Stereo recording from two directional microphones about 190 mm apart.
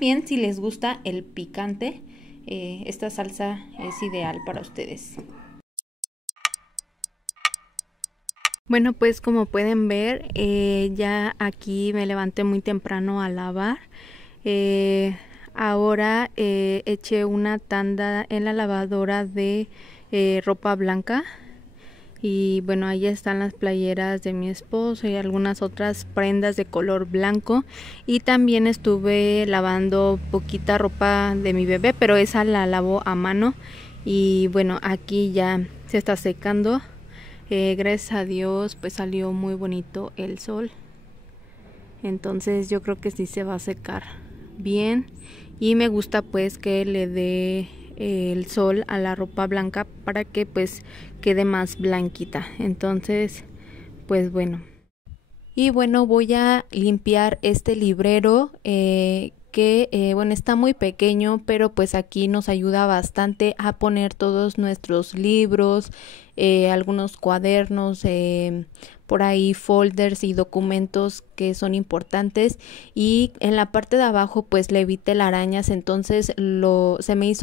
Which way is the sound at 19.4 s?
Centre (ahead or behind).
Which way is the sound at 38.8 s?
5° right (ahead or behind).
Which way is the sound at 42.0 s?
10° right (ahead or behind).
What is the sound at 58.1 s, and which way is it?
Speech, 40° left (ahead or behind).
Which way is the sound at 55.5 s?
45° left (ahead or behind).